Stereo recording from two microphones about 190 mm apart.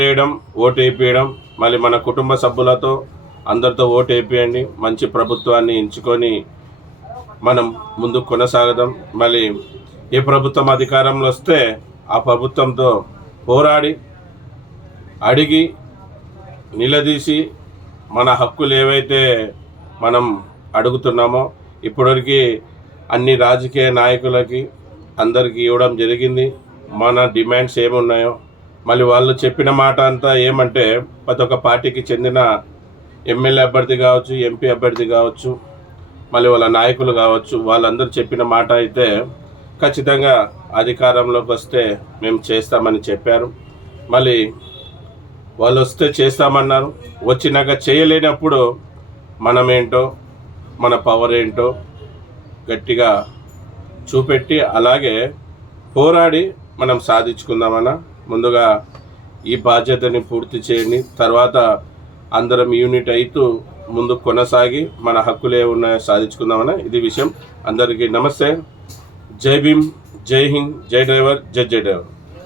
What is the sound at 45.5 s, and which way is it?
Speech, 5° right (ahead or behind).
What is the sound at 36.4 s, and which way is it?
Speech, 5° right (ahead or behind).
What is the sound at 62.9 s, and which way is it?
Speech, 5° right (ahead or behind).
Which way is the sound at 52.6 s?
5° right (ahead or behind).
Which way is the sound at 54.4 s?
5° right (ahead or behind).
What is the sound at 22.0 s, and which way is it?
Speech, 5° right (ahead or behind).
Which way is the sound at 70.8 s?
5° right (ahead or behind).